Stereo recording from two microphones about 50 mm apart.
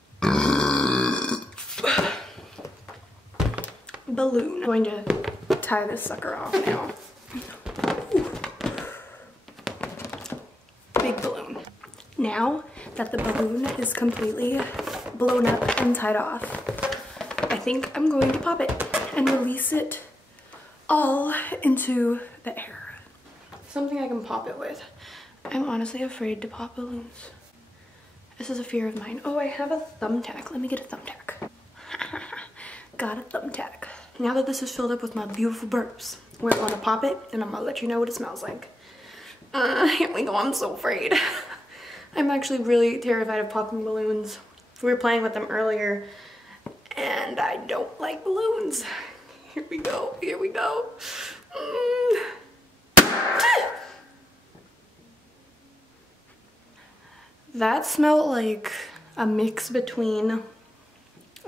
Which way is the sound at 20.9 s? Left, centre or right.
Left.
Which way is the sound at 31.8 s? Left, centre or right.
Centre.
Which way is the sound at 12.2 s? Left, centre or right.
Centre.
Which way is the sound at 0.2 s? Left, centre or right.
Centre.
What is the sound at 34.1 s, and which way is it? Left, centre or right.
Speech, centre.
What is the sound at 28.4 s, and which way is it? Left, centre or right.
Speech, centre.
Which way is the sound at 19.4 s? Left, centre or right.
Left.